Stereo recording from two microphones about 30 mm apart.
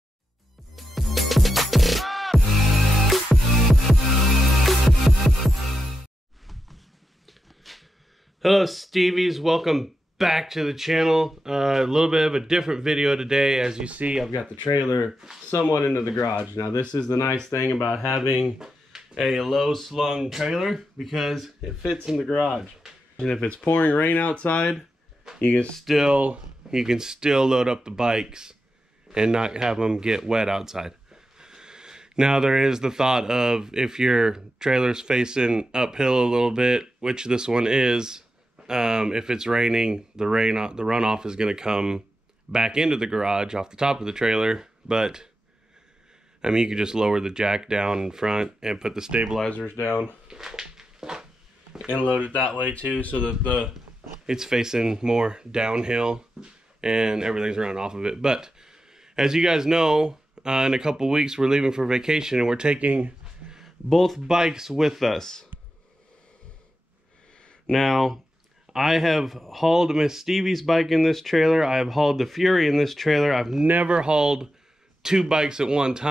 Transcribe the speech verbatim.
Hello Stevies, welcome back to the channel. Uh, a little bit of a different video today. As you see, I've got the trailer somewhat into the garage. Now this is the nice thing about having a low slung trailer, because it fits in the garage. And if it's pouring rain outside, you can still you can still load up the bikes and not have them get wet outside. Now there is the thought of, if your trailer's facing uphill a little bit, which this one is, Um, if it's raining, the rain, the runoff is going to come back into the garage off the top of the trailer. But I mean, you can just lower the jack down in front and put the stabilizers down and load it that way too, so that the it's facing more downhill and everything's running off of it. But as you guys know, uh, in a couple weeks we're leaving for vacation, and we're taking both bikes with us. Now, I have hauled Miss Stevie's bike in this trailer. I have hauled the Fury in this trailer. I've never hauled two bikes at one time.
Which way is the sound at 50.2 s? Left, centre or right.
Centre.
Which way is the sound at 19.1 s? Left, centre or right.
Centre.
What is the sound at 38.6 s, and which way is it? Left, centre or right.
Speech, right.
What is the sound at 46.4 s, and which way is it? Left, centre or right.
Speech, right.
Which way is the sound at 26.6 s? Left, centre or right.
Centre.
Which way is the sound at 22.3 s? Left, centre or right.
Left.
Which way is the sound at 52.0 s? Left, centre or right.
Left.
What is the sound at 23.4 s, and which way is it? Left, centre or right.
Speech, left.